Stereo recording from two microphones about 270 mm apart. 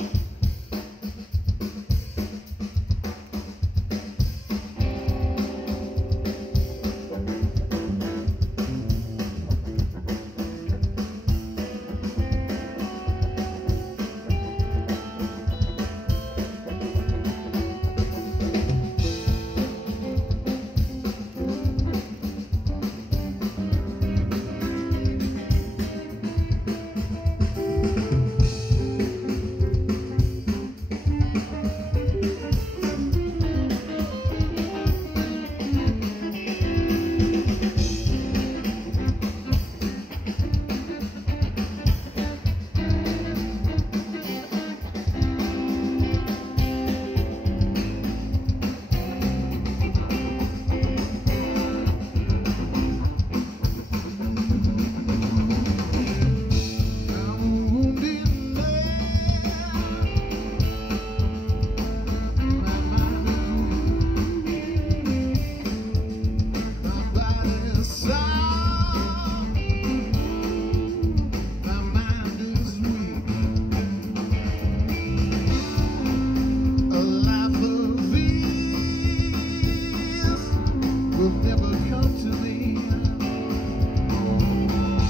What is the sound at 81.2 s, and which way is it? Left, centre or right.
Music, left.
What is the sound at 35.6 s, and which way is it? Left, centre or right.
Music, left.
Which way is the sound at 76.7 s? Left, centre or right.
Left.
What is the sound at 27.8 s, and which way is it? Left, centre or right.
Music, left.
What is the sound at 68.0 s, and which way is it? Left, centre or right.
Music, left.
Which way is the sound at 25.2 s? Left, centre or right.
Left.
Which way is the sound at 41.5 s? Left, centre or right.
Left.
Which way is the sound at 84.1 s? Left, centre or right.
Left.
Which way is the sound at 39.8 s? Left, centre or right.
Left.